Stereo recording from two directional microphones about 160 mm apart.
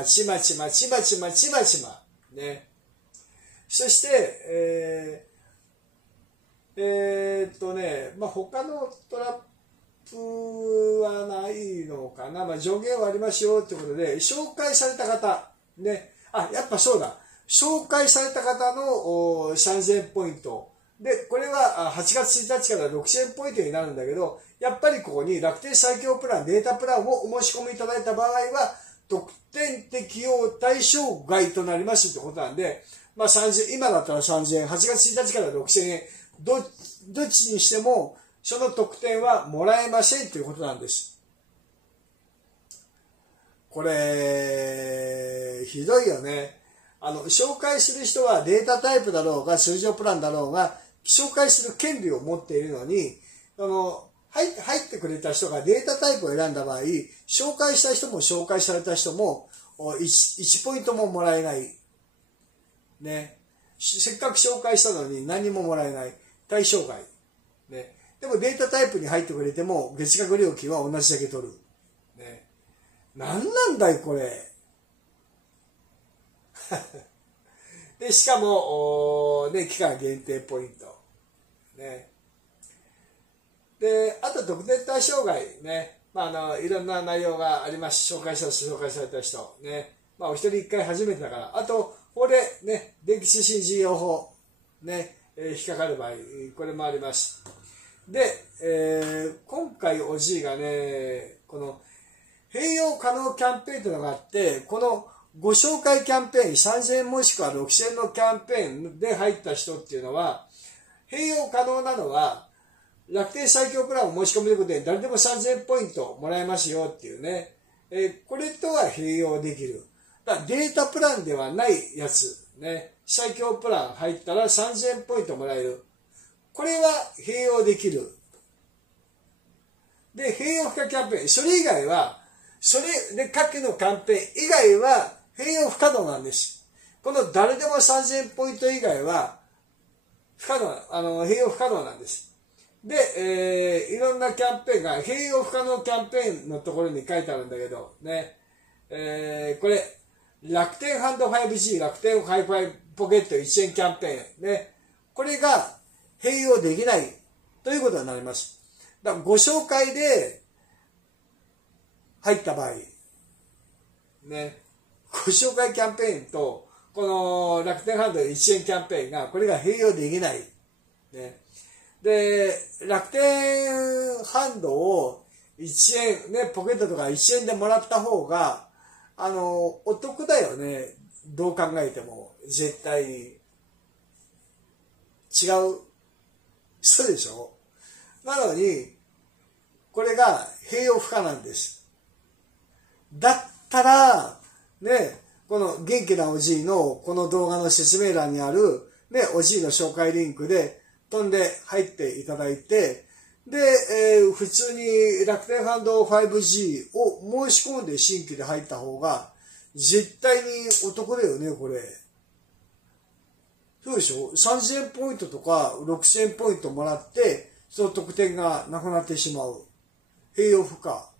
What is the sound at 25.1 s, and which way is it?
Speech, 20° left (ahead or behind).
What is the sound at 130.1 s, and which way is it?
Speech, 25° left (ahead or behind).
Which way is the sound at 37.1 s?
30° left (ahead or behind).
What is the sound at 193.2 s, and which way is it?
Speech, 25° left (ahead or behind).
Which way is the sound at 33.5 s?
25° left (ahead or behind).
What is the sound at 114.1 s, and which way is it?
Speech, 25° left (ahead or behind).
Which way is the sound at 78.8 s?
5° left (ahead or behind).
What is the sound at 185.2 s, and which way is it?
Speech, 25° left (ahead or behind).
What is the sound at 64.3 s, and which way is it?
A man's voice, 25° left (ahead or behind).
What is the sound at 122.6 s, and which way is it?
Speech, 25° left (ahead or behind).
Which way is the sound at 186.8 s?
25° left (ahead or behind).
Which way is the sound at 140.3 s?
25° left (ahead or behind).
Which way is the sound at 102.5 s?
20° left (ahead or behind).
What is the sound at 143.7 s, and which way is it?
Speech, 25° left (ahead or behind).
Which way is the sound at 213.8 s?
25° left (ahead or behind).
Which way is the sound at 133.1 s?
5° left (ahead or behind).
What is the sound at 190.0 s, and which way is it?
Speech, 30° left (ahead or behind).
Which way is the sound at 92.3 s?
25° left (ahead or behind).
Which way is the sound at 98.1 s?
25° left (ahead or behind).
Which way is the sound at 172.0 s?
25° left (ahead or behind).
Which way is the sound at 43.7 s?
25° left (ahead or behind).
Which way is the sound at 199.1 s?
25° left (ahead or behind).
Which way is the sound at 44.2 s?
30° left (ahead or behind).